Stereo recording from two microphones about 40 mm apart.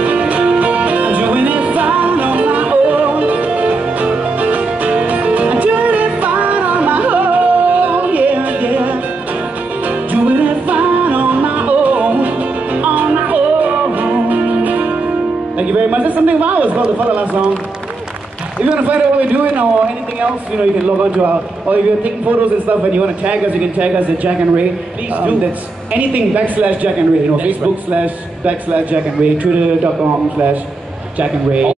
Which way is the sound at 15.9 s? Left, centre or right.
Right.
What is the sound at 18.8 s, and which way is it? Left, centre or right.
A man's voice, right.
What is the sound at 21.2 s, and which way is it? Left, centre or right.
A man's voice, right.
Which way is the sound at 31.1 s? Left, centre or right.
Right.